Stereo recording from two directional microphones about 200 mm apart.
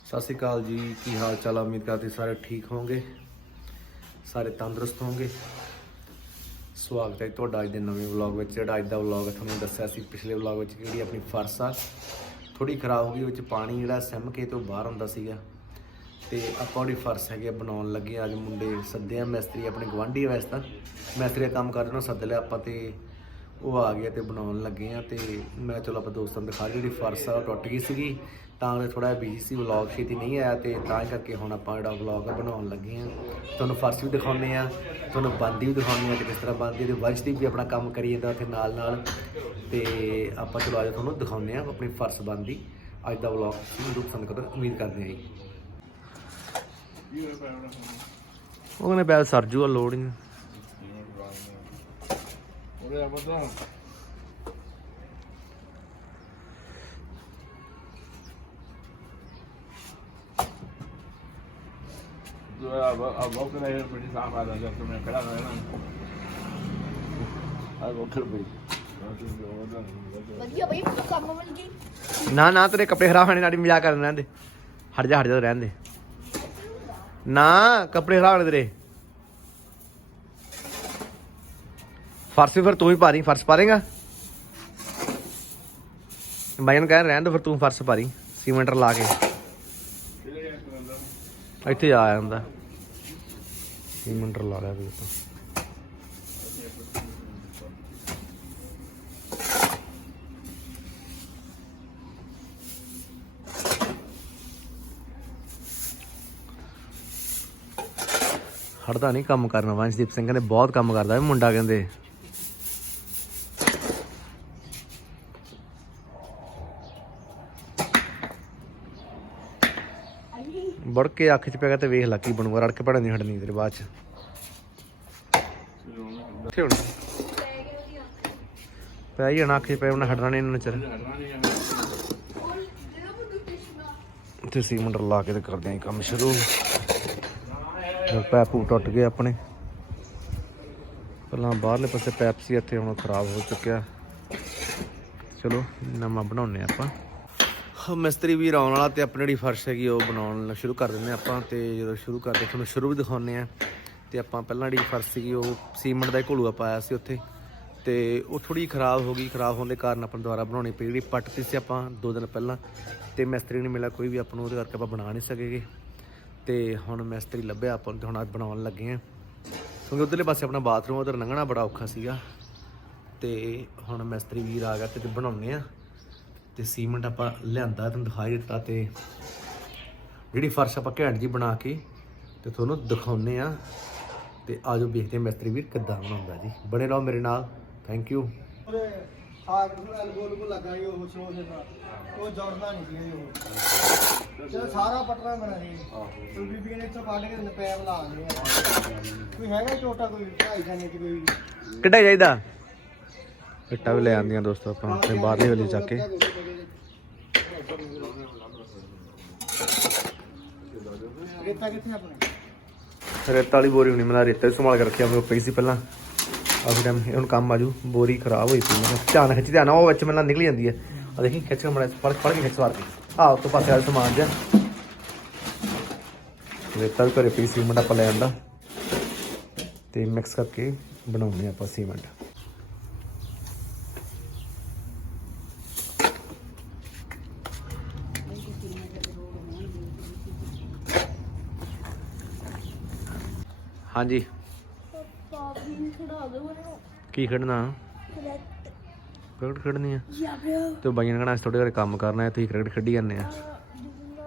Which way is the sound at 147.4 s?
25° right (ahead or behind).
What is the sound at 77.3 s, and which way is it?
Speech, 5° left (ahead or behind).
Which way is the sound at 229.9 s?
10° left (ahead or behind).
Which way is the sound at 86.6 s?
10° left (ahead or behind).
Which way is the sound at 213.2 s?
10° left (ahead or behind).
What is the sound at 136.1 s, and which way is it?
Filing, 55° left (ahead or behind).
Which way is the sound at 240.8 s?
55° left (ahead or behind).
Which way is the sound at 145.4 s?
5° left (ahead or behind).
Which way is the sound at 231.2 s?
10° left (ahead or behind).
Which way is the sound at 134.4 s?
5° left (ahead or behind).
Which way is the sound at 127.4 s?
50° left (ahead or behind).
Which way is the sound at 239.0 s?
10° left (ahead or behind).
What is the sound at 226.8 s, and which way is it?
Speech, 5° left (ahead or behind).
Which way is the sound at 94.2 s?
5° left (ahead or behind).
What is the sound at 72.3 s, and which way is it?
Speech, 5° left (ahead or behind).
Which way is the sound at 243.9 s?
5° left (ahead or behind).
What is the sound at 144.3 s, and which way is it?
Vehicle, 55° left (ahead or behind).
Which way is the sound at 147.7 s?
Centre (ahead or behind).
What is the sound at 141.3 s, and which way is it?
A man's voice, 5° left (ahead or behind).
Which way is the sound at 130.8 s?
50° left (ahead or behind).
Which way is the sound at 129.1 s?
5° left (ahead or behind).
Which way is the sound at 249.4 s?
5° left (ahead or behind).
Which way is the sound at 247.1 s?
5° left (ahead or behind).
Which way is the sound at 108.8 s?
5° left (ahead or behind).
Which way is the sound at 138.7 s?
10° left (ahead or behind).